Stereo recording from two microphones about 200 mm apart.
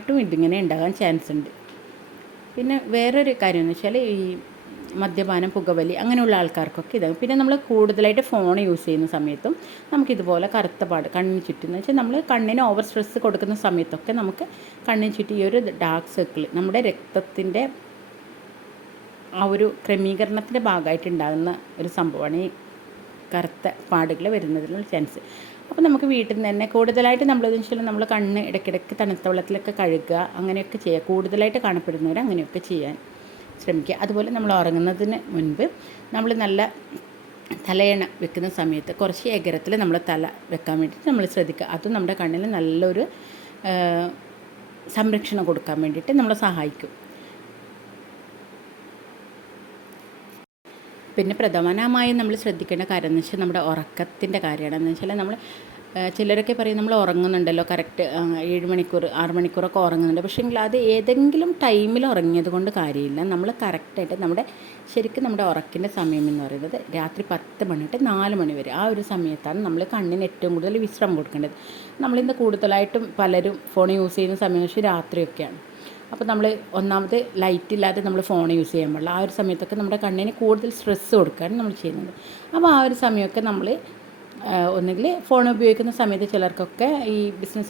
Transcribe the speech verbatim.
ഒട്ടും ഇതിങ്ങനെ ഉണ്ടാകാൻ ചാൻസ് ഉണ്ട്. പിന്നെ വേറൊരു കാര്യം എന്ന് വെച്ചാൽ ഈ മദ്യപാനം, പുകവലി അങ്ങനെയുള്ള ആൾക്കാർക്കൊക്കെ ഇതാകും. പിന്നെ നമ്മൾ കൂടുതലായിട്ട് ഫോൺ യൂസ് ചെയ്യുന്ന സമയത്തും നമുക്കിതുപോലെ കറുത്ത പാട് കണ്ണിന് ചുറ്റും എന്ന് വെച്ചാൽ നമ്മൾ കണ്ണിന് ഓവർ സ്ട്രെസ്സ് കൊടുക്കുന്ന സമയത്തൊക്കെ നമുക്ക് കണ്ണിന് ചുറ്റും ഈ ഒരു ഡാർക്ക് സർക്കിൾ നമ്മുടെ രക്തത്തിൻ്റെ ആ ഒരു ക്രമീകരണത്തിൻ്റെ ഭാഗമായിട്ടുണ്ടാകുന്ന ഒരു സംഭവമാണ് ഈ കറുത്ത പാടുകൾ വരുന്നതിനുള്ള ചാൻസ്. അപ്പോൾ നമുക്ക് വീട്ടിൽ നിന്ന് തന്നെ കൂടുതലായിട്ട് നമ്മളെന്ന് വെച്ചാൽ നമ്മൾ കണ്ണ് ഇടയ്ക്കിടയ്ക്ക് തണുത്ത വെള്ളത്തിലൊക്കെ കഴുകുക, അങ്ങനെയൊക്കെ ചെയ്യുക. കൂടുതലായിട്ട് കാണപ്പെടുന്നവർ അങ്ങനെയൊക്കെ ചെയ്യാൻ ശ്രമിക്കുക. അതുപോലെ നമ്മൾ ഉറങ്ങുന്നതിന് മുൻപ് നമ്മൾ നല്ല തലയണ വെക്കുന്ന സമയത്ത് കുറച്ച് എകരത്തിൽ നമ്മൾ തല വെക്കാൻ വേണ്ടിയിട്ട് നമ്മൾ ശ്രദ്ധിക്കുക. അതും നമ്മുടെ കണ്ണിന് നല്ലൊരു സംരക്ഷണം കൊടുക്കാൻ വേണ്ടിയിട്ട് നമ്മളെ സഹായിക്കും. പിന്നെ പ്രധാനമായും നമ്മൾ ശ്രദ്ധിക്കേണ്ട കാര്യം എന്ന് വെച്ചാൽ നമ്മുടെ ഉറക്കത്തിൻ്റെ കാര്യമാണ്. എന്ന് വെച്ചാൽ നമ്മൾ ചിലരൊക്കെ പറയും നമ്മൾ ഉറങ്ങുന്നുണ്ടല്ലോ കറക്റ്റ് ഏഴ് മണിക്കൂർ ആറ് മണിക്കൂറൊക്കെ ഉറങ്ങുന്നുണ്ട്. പക്ഷേ എങ്കിൽ അത് ഏതെങ്കിലും ടൈമിൽ ഉറങ്ങിയത് കൊണ്ട് കാര്യമില്ല. നമ്മൾ കറക്റ്റായിട്ട് നമ്മുടെ ശരിക്കും നമ്മുടെ ഉറക്കിൻ്റെ സമയം എന്ന് പറയുന്നത് രാത്രി പത്ത് മണി തൊട്ട് നാല് മണി വരെ ആ ഒരു സമയത്താണ് നമ്മൾ കണ്ണിന് ഏറ്റവും കൂടുതൽ വിശ്രമം കൊടുക്കേണ്ടത്. നമ്മളിന്ന് കൂടുതലായിട്ടും പലരും ഫോൺ യൂസ് ചെയ്യുന്ന സമയം വെച്ചാൽ രാത്രിയൊക്കെയാണ്. അപ്പോൾ നമ്മൾ ഒന്നാമത് ലൈറ്റ് ഇല്ലാതെ നമ്മൾ ഫോൺ യൂസ് ചെയ്യാൻ പാടില്ല. ആ ഒരു സമയത്തൊക്കെ നമ്മുടെ കണ്ണിന് കൂടുതൽ സ്ട്രെസ്സ് കൊടുക്കുകയാണ് നമ്മൾ ചെയ്യുന്നത്. അപ്പോൾ ആ ഒരു സമയമൊക്കെ നമ്മൾ ഒന്നുകിൽ ഫോൺ ഉപയോഗിക്കുന്ന സമയത്ത് ചിലർക്കൊക്കെ ഈ ബിസിനസ്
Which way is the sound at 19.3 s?
35° right (ahead or behind).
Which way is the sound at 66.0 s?
35° right (ahead or behind).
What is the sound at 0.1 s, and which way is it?
A woman's voice, 35° right (ahead or behind).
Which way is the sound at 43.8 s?
35° right (ahead or behind).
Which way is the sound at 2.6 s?
35° right (ahead or behind).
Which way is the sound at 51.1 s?
30° right (ahead or behind).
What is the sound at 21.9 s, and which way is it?
A woman's voice, 30° right (ahead or behind).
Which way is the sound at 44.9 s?
35° right (ahead or behind).